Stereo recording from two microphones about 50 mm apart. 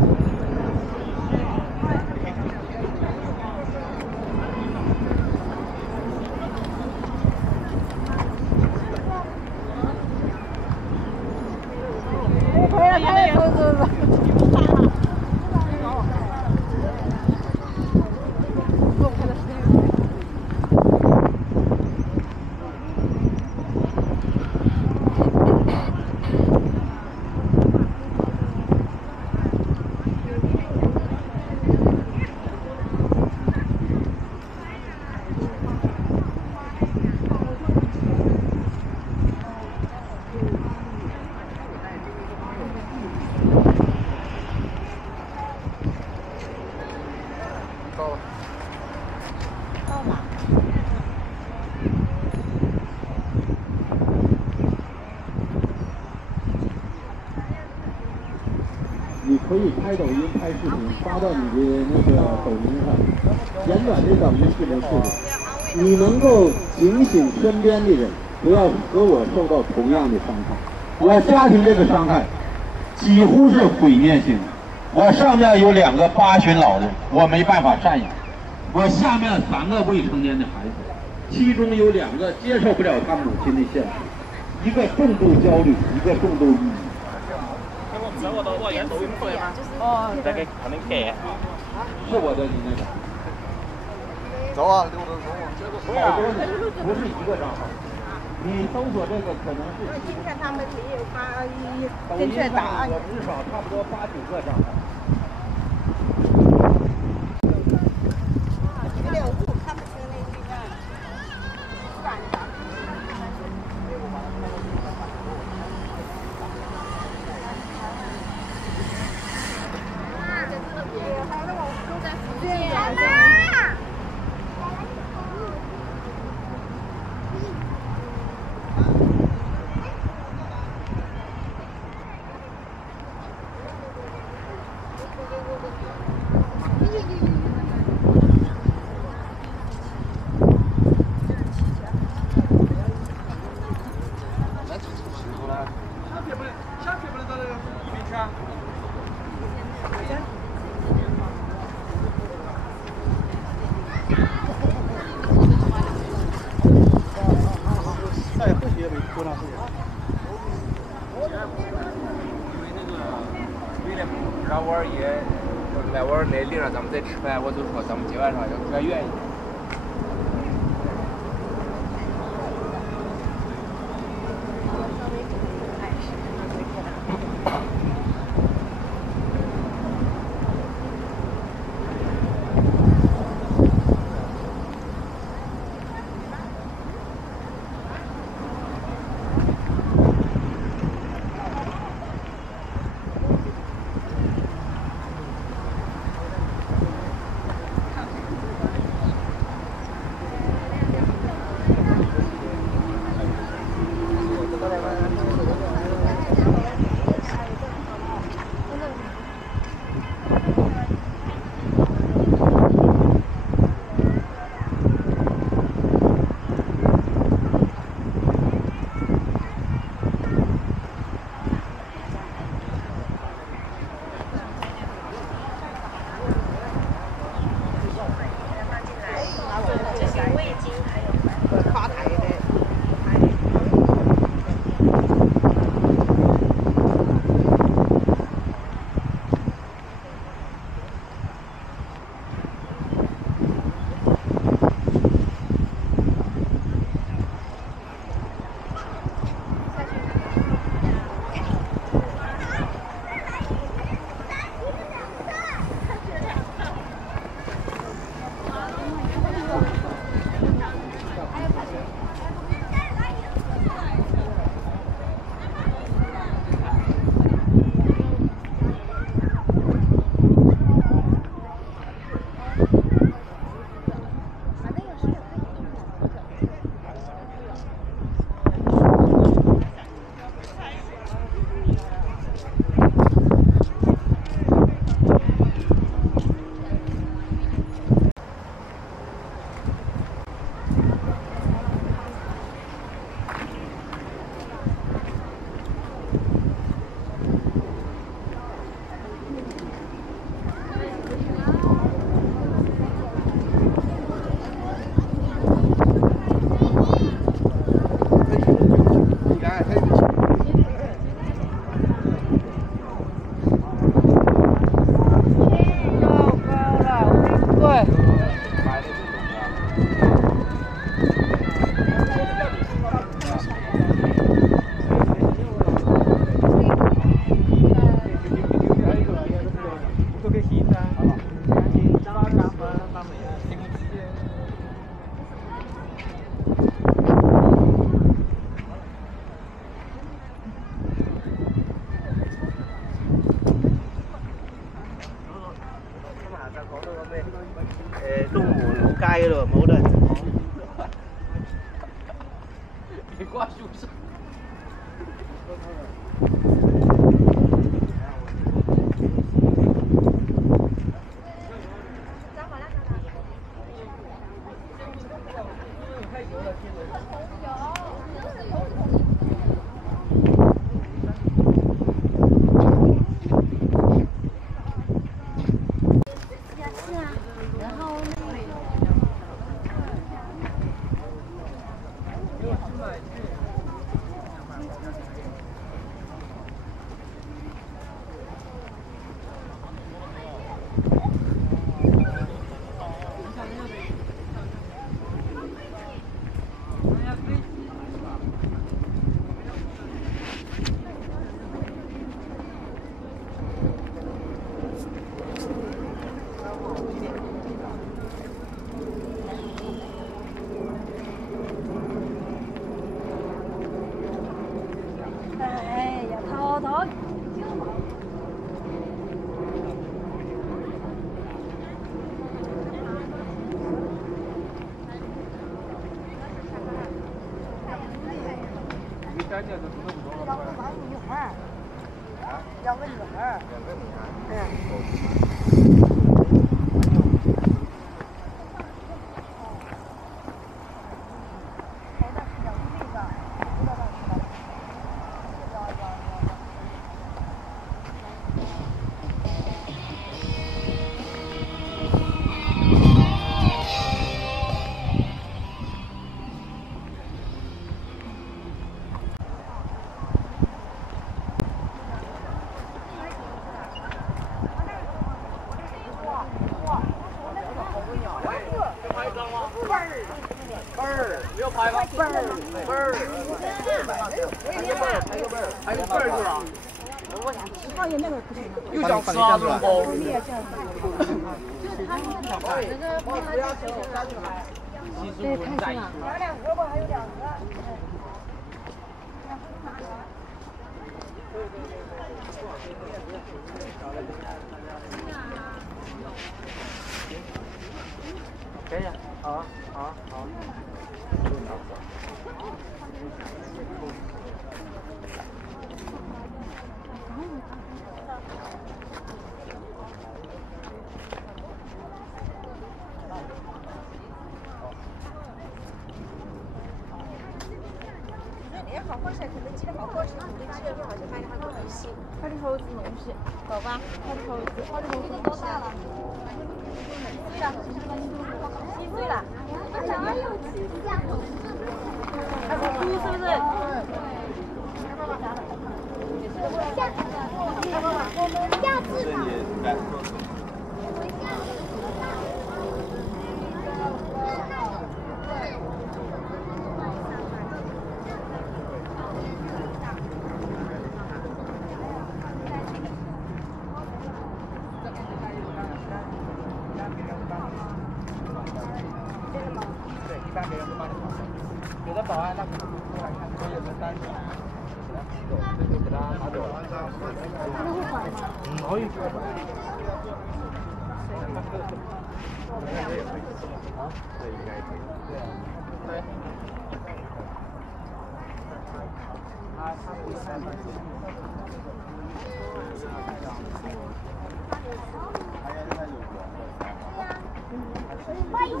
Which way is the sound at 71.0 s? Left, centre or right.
Centre.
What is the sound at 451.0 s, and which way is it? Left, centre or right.
Music, centre.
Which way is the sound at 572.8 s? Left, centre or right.
Centre.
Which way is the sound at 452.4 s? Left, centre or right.
Right.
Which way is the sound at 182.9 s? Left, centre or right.
Centre.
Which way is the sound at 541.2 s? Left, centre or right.
Centre.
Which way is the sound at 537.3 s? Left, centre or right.
Centre.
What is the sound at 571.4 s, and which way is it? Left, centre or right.
Run, centre.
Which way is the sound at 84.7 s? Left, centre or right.
Centre.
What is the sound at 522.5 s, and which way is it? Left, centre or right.
Speech, centre.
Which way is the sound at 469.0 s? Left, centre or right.
Right.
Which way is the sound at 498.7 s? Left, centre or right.
Centre.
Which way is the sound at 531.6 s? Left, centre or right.
Right.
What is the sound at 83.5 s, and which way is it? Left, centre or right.
A man's voice, centre.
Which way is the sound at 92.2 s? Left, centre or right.
Centre.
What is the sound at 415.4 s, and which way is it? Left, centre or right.
Vehicle, right.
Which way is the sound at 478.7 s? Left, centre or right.
Right.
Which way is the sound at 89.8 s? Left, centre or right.
Centre.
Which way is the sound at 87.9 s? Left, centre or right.
Right.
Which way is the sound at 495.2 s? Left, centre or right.
Centre.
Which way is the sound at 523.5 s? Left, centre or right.
Centre.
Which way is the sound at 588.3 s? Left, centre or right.
Right.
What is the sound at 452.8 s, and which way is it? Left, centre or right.
Music, centre.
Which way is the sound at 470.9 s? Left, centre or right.
Right.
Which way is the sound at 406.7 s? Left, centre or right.
Centre.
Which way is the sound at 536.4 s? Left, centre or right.
Centre.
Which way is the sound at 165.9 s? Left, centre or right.
Right.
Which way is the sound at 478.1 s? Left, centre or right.
Centre.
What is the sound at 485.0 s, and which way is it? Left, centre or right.
Speech, centre.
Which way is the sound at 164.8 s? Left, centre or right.
Right.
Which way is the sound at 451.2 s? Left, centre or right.
Right.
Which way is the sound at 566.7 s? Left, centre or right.
Centre.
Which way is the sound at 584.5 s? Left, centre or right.
Right.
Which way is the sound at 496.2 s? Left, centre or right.
Centre.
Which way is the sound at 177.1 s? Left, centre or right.
Left.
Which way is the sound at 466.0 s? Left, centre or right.
Centre.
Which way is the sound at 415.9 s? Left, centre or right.
Centre.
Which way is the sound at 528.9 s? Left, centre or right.
Right.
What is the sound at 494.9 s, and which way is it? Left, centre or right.
Vehicle, right.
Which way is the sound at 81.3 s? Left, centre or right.
Centre.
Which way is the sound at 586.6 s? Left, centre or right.
Right.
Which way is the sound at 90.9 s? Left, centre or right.
Centre.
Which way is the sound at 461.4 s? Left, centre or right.
Centre.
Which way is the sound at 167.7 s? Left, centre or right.
Centre.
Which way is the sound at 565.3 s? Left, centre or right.
Centre.